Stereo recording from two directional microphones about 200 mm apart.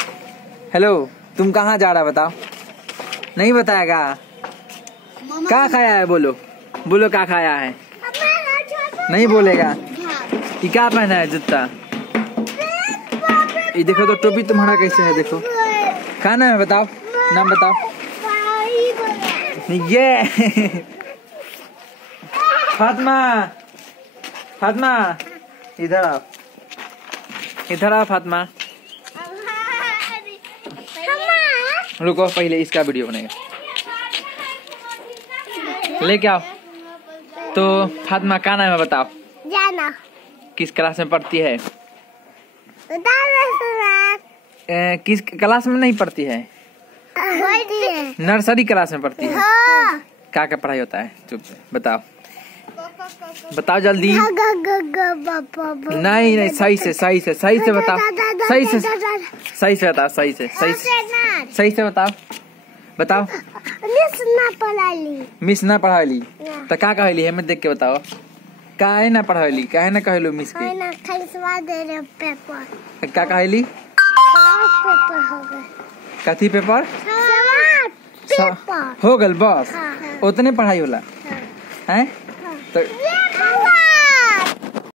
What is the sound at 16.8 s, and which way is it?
Children playing, 50° left (ahead or behind).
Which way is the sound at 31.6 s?
Centre (ahead or behind).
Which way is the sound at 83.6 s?
Centre (ahead or behind).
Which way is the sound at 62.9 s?
10° left (ahead or behind).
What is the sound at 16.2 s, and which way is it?
Speech, 15° left (ahead or behind).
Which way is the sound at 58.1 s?
15° right (ahead or behind).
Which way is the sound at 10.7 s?
10° left (ahead or behind).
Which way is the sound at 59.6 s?
10° left (ahead or behind).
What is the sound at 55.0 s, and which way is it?
A child's voice, 10° left (ahead or behind).